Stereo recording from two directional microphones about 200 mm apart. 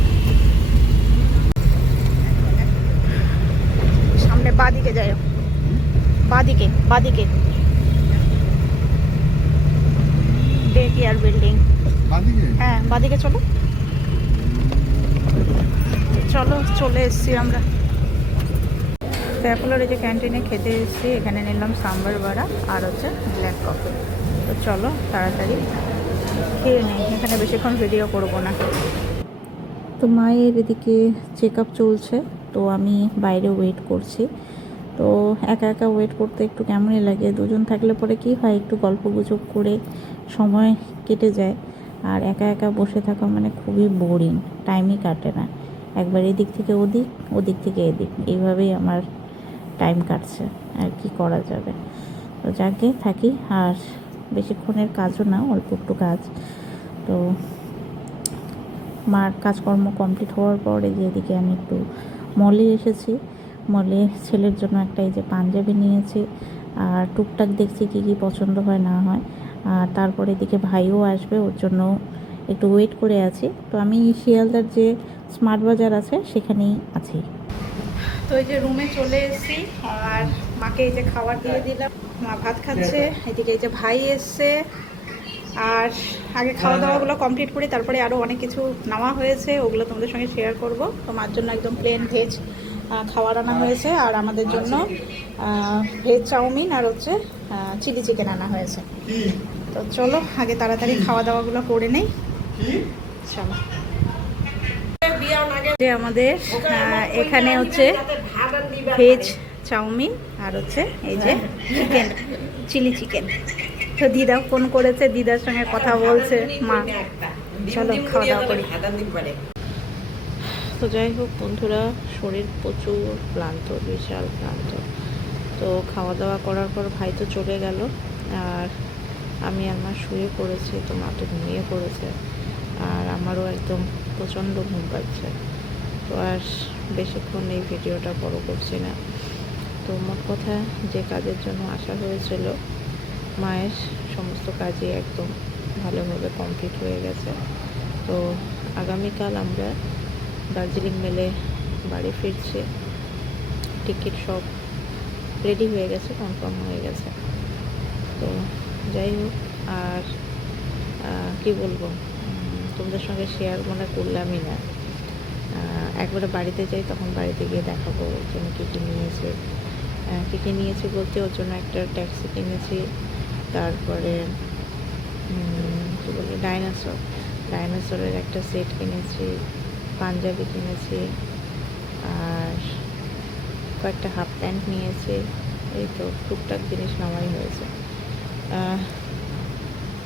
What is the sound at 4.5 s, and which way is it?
Vehicle, 10° right (ahead or behind).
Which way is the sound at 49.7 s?
5° left (ahead or behind).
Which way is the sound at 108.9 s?
Centre (ahead or behind).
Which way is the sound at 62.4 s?
5° left (ahead or behind).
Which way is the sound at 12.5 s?
10° right (ahead or behind).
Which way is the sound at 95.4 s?
20° right (ahead or behind).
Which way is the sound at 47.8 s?
5° left (ahead or behind).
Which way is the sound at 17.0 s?
15° right (ahead or behind).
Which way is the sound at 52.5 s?
5° left (ahead or behind).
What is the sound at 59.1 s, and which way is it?
Speech, 5° left (ahead or behind).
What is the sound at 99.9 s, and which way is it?
Speech, 15° right (ahead or behind).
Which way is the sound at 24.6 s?
10° left (ahead or behind).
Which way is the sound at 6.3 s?
15° right (ahead or behind).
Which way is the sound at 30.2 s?
10° left (ahead or behind).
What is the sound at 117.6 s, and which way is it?
Speech, 15° right (ahead or behind).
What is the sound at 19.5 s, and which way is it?
Speech, 10° left (ahead or behind).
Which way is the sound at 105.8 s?
5° right (ahead or behind).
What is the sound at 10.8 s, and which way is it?
Vehicle, 10° right (ahead or behind).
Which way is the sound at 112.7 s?
5° right (ahead or behind).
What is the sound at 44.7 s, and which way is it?
Speech, 10° left (ahead or behind).